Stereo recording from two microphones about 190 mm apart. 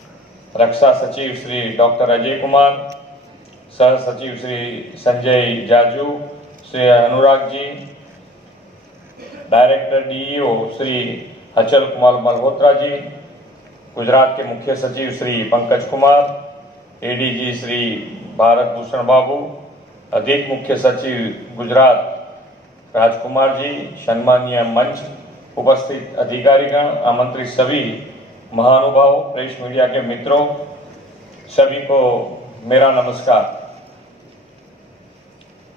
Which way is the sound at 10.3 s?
25° left (ahead or behind).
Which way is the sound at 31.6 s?
30° left (ahead or behind).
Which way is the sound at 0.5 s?
30° left (ahead or behind).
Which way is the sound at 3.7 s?
30° left (ahead or behind).